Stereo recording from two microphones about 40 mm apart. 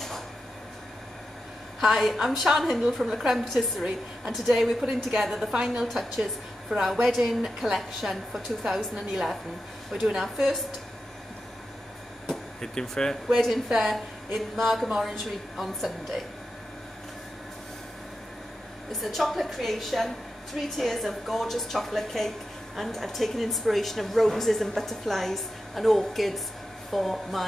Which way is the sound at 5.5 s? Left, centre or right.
Right.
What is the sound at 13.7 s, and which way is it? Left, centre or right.
A woman's voice, centre.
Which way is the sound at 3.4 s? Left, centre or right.
Centre.